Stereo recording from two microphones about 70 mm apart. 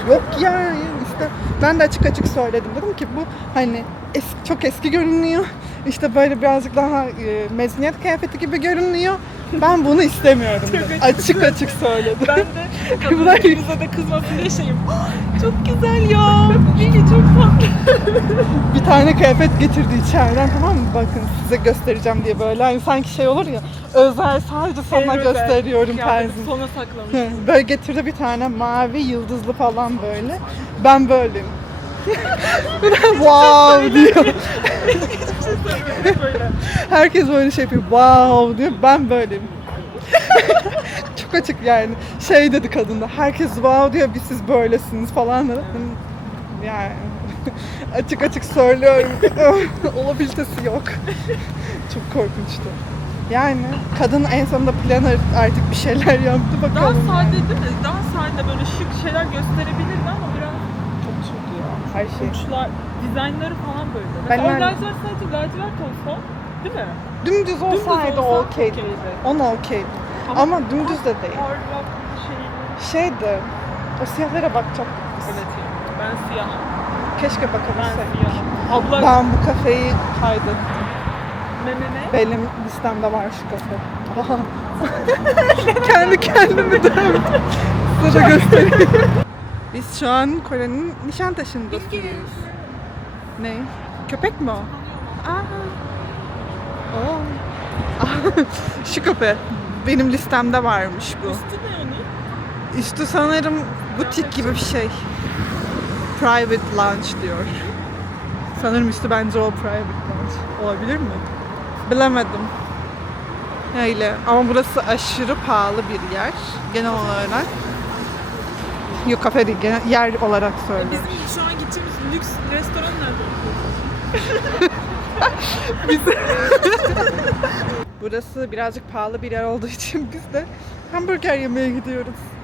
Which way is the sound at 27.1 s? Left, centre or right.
Centre.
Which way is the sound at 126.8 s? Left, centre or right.
Right.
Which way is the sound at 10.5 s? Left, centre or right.
Left.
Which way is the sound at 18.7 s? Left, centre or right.
Centre.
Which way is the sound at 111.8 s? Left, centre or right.
Centre.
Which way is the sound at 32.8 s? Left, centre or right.
Centre.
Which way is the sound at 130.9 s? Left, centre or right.
Centre.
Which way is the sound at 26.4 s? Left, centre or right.
Centre.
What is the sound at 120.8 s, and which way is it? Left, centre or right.
Speech, right.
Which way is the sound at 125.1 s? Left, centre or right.
Centre.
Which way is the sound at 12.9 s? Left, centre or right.
Centre.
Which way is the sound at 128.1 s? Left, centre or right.
Centre.